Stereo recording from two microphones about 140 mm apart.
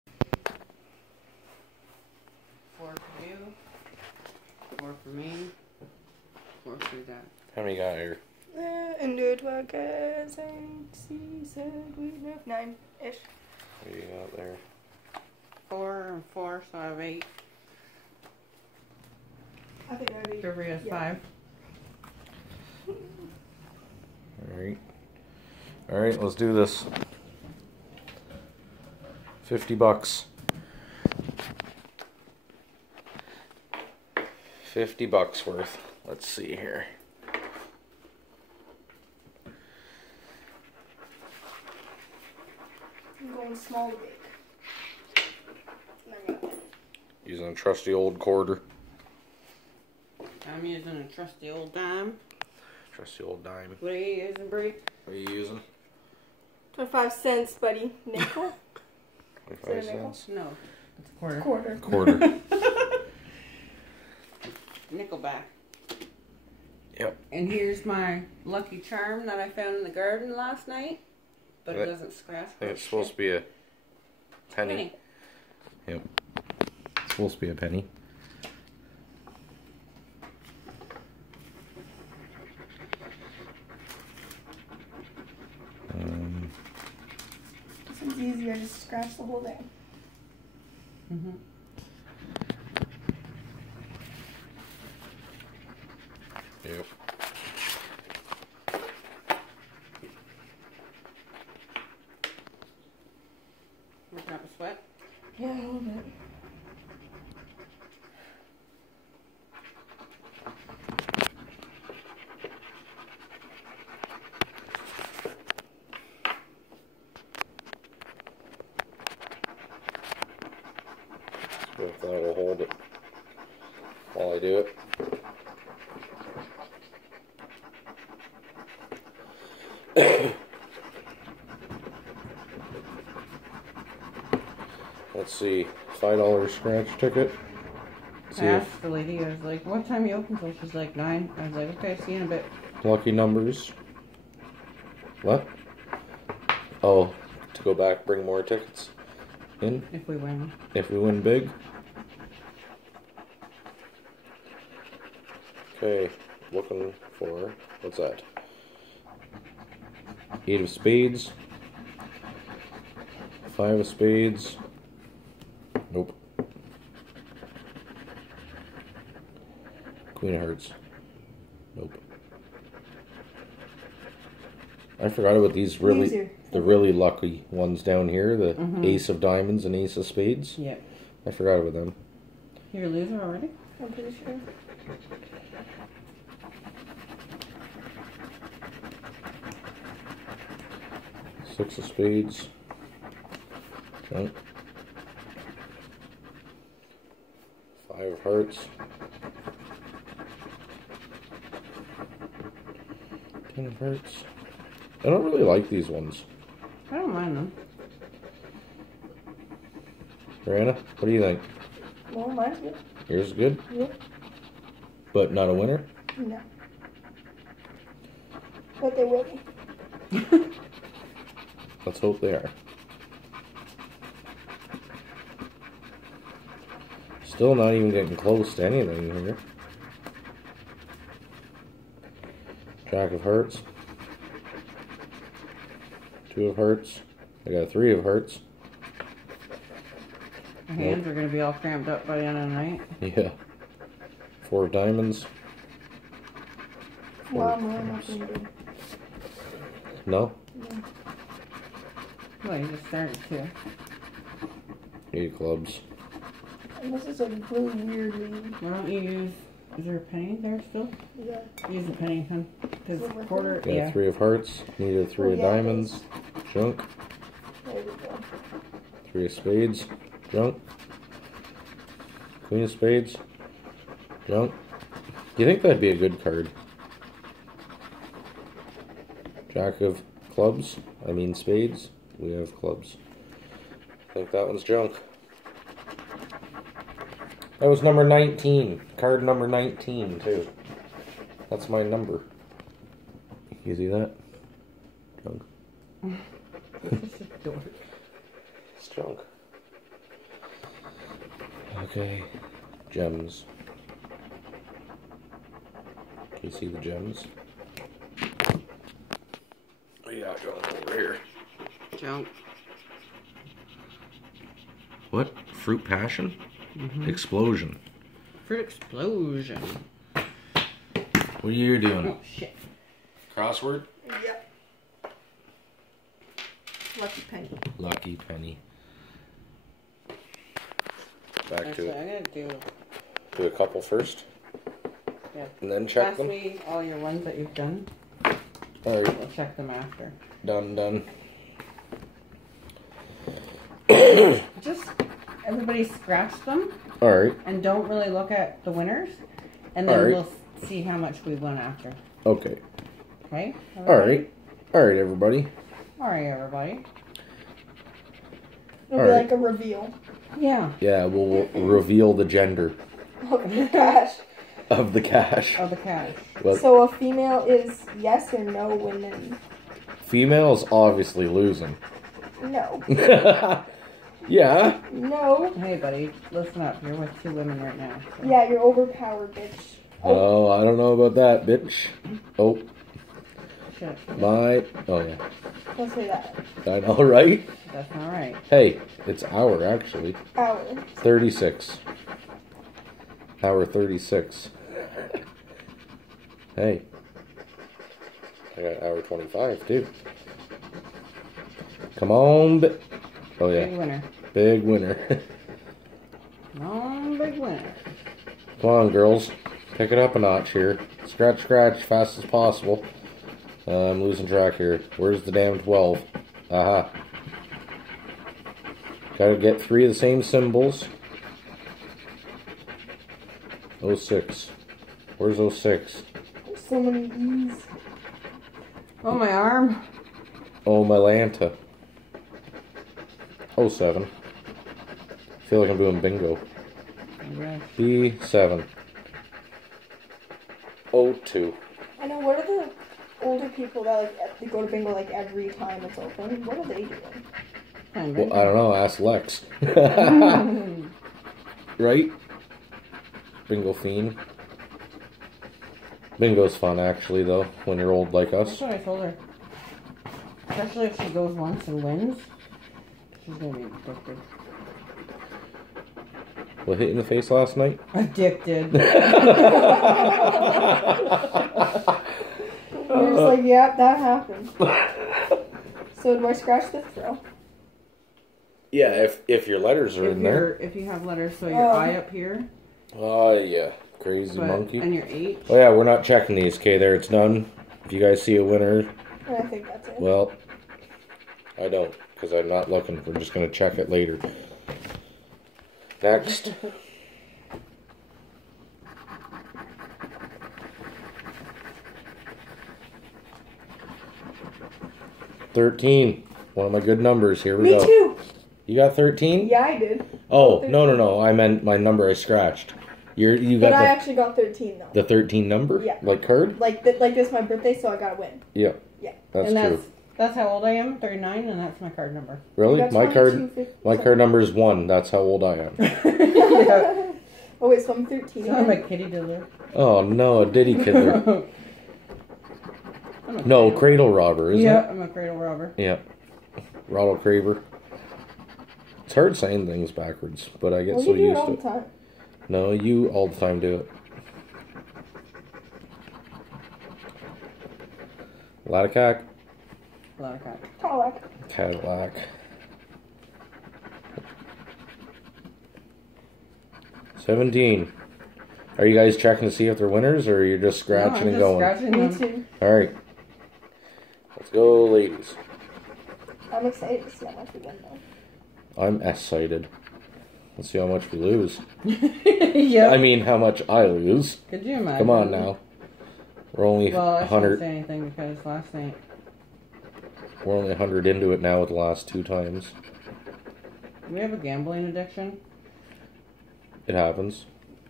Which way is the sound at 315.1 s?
Centre (ahead or behind).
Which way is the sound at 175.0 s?
40° right (ahead or behind).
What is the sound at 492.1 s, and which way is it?
Speech, 45° right (ahead or behind).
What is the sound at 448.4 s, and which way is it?
Speech, 40° right (ahead or behind).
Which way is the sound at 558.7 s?
35° right (ahead or behind).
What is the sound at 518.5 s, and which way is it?
Speech, 30° right (ahead or behind).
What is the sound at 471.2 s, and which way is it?
Chuckle, 35° right (ahead or behind).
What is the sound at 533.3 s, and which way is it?
Speech, 35° right (ahead or behind).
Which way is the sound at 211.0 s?
40° right (ahead or behind).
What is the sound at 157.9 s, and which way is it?
Speech, 40° right (ahead or behind).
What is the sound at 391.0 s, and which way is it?
Speech, 40° right (ahead or behind).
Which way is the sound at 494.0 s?
50° right (ahead or behind).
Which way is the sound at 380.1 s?
35° right (ahead or behind).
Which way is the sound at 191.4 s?
40° right (ahead or behind).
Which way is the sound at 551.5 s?
35° right (ahead or behind).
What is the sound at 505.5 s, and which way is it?
Speech, 35° right (ahead or behind).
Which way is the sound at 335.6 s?
45° right (ahead or behind).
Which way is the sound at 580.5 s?
35° right (ahead or behind).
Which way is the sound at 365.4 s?
35° right (ahead or behind).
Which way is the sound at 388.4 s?
35° right (ahead or behind).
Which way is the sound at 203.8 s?
40° right (ahead or behind).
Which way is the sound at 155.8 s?
35° right (ahead or behind).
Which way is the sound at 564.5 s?
35° right (ahead or behind).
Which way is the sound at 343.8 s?
35° right (ahead or behind).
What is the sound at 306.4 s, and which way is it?
Speech, 40° right (ahead or behind).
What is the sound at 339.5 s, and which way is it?
Speech, 45° right (ahead or behind).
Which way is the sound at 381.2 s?
35° left (ahead or behind).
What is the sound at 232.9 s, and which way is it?
Speech, 40° right (ahead or behind).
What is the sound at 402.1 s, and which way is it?
Speech, 40° right (ahead or behind).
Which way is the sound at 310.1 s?
35° right (ahead or behind).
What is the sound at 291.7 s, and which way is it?
Speech, 40° right (ahead or behind).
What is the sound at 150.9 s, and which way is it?
Speech, 35° right (ahead or behind).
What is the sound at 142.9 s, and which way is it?
Speech, 40° right (ahead or behind).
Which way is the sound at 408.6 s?
35° right (ahead or behind).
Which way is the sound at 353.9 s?
35° right (ahead or behind).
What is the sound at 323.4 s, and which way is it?
Speech, 35° left (ahead or behind).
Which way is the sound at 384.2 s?
35° right (ahead or behind).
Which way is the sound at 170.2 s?
40° right (ahead or behind).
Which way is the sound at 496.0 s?
40° right (ahead or behind).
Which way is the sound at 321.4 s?
30° left (ahead or behind).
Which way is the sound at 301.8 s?
45° right (ahead or behind).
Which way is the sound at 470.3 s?
45° right (ahead or behind).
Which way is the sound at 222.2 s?
35° right (ahead or behind).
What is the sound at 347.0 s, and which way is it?
Speech, 35° right (ahead or behind).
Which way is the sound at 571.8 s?
45° right (ahead or behind).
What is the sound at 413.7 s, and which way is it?
Speech, 35° right (ahead or behind).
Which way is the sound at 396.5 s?
35° right (ahead or behind).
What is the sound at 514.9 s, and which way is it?
Speech, 55° right (ahead or behind).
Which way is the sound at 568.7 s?
35° right (ahead or behind).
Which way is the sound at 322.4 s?
10° left (ahead or behind).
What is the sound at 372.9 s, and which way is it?
Speech, 35° right (ahead or behind).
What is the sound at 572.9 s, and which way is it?
Speech, 40° right (ahead or behind).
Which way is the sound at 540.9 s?
35° right (ahead or behind).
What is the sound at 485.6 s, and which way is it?
Speech, 45° right (ahead or behind).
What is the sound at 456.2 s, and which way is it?
Speech, 40° right (ahead or behind).